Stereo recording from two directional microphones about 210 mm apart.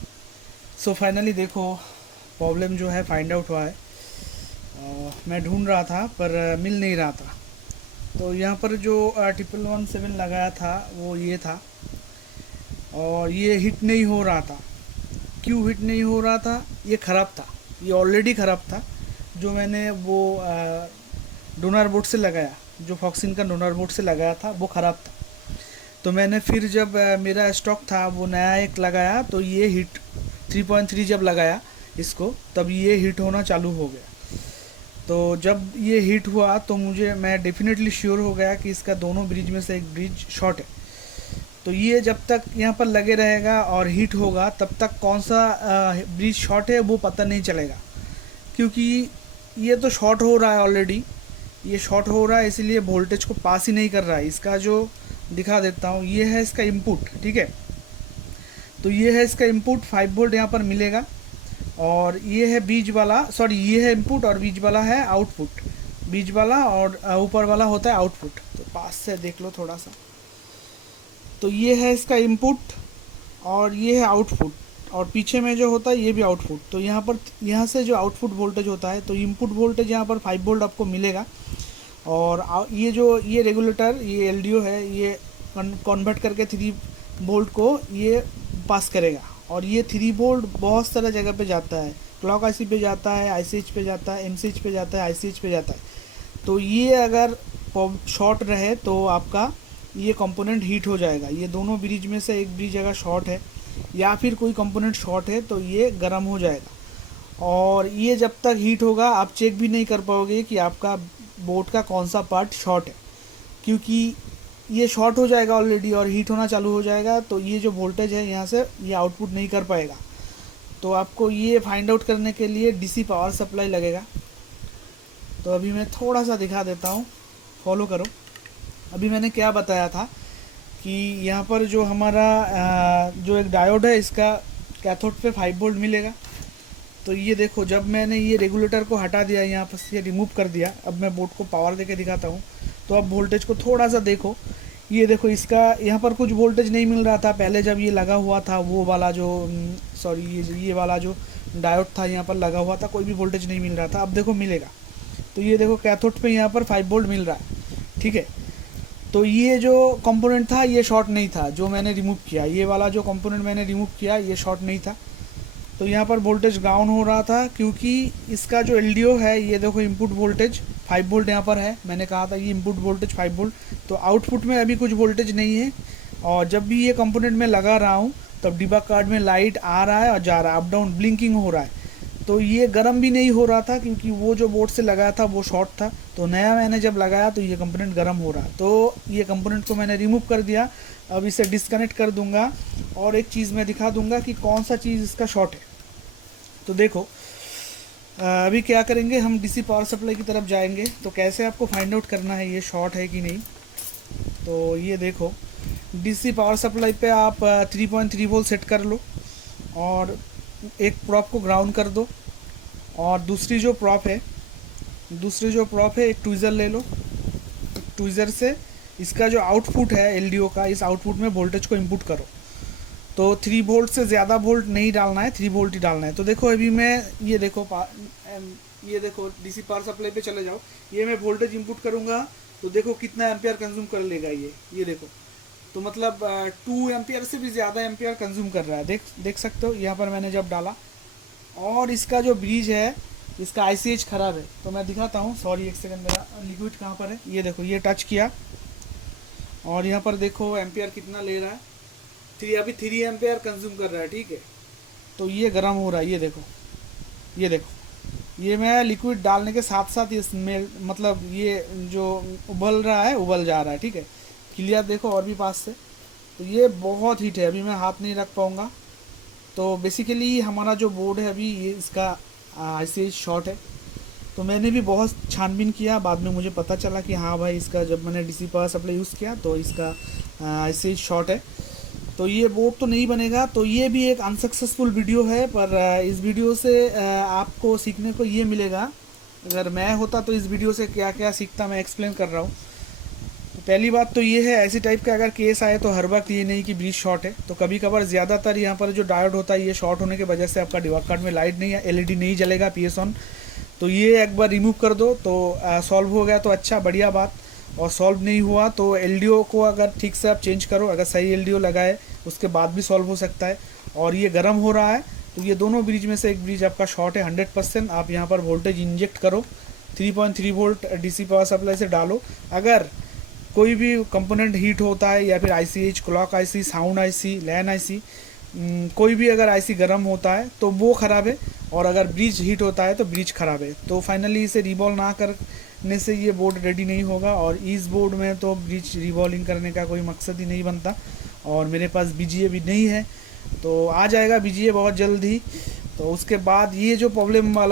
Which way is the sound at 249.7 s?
35° right (ahead or behind).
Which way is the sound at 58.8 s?
50° right (ahead or behind).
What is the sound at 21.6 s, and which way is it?
Speech, 45° right (ahead or behind).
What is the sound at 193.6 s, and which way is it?
Speech, 40° right (ahead or behind).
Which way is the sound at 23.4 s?
45° right (ahead or behind).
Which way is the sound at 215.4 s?
40° right (ahead or behind).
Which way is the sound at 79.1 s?
30° right (ahead or behind).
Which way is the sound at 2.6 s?
40° right (ahead or behind).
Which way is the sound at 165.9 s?
40° right (ahead or behind).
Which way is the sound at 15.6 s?
45° right (ahead or behind).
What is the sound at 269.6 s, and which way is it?
Speech, 25° right (ahead or behind).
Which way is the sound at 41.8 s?
45° right (ahead or behind).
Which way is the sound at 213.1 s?
30° right (ahead or behind).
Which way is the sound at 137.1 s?
45° right (ahead or behind).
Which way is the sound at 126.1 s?
20° right (ahead or behind).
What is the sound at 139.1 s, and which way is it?
Speech, 40° right (ahead or behind).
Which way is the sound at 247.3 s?
40° right (ahead or behind).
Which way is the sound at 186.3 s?
40° right (ahead or behind).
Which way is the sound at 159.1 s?
40° right (ahead or behind).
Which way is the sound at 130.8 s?
30° right (ahead or behind).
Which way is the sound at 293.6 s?
35° right (ahead or behind).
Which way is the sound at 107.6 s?
20° right (ahead or behind).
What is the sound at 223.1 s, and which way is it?
Speech, 30° right (ahead or behind).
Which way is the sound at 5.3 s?
45° right (ahead or behind).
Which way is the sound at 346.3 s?
40° right (ahead or behind).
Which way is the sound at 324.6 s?
40° right (ahead or behind).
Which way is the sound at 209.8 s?
45° right (ahead or behind).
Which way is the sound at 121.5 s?
25° right (ahead or behind).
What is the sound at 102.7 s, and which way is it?
Speech, 25° right (ahead or behind).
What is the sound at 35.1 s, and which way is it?
Speech, 45° right (ahead or behind).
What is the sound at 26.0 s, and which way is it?
Speech, 45° right (ahead or behind).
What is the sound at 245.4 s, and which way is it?
Speech, 40° right (ahead or behind).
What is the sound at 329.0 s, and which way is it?
Speech, 35° right (ahead or behind).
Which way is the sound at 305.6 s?
35° right (ahead or behind).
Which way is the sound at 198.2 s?
40° right (ahead or behind).